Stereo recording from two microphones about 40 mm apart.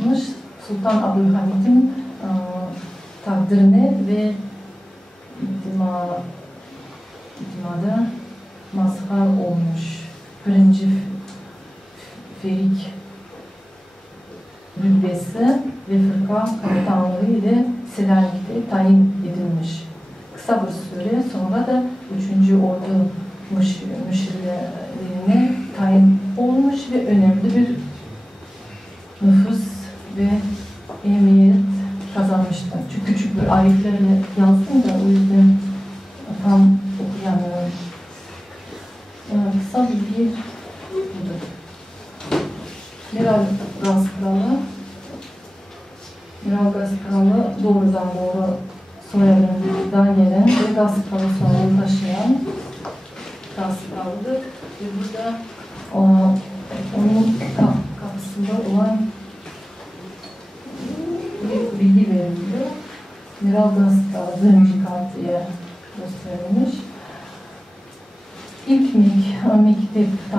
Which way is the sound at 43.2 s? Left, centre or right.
Centre.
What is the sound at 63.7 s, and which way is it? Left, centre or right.
A woman's voice, centre.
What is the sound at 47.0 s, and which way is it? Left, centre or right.
A woman's voice, centre.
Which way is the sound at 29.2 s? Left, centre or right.
Centre.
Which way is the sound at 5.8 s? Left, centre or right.
Left.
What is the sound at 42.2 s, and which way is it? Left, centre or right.
Drawer open or close, centre.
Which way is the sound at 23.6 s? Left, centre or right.
Centre.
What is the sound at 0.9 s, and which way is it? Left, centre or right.
Speech, centre.